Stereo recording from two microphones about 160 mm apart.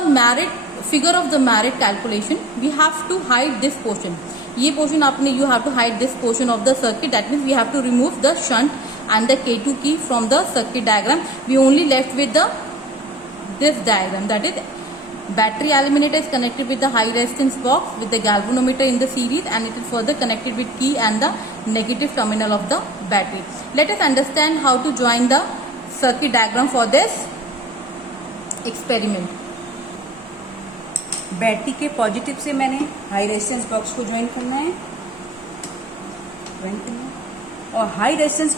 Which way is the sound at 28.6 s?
20° left (ahead or behind).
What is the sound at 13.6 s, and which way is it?
A woman's voice, 25° left (ahead or behind).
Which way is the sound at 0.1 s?
25° left (ahead or behind).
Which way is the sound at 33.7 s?
30° left (ahead or behind).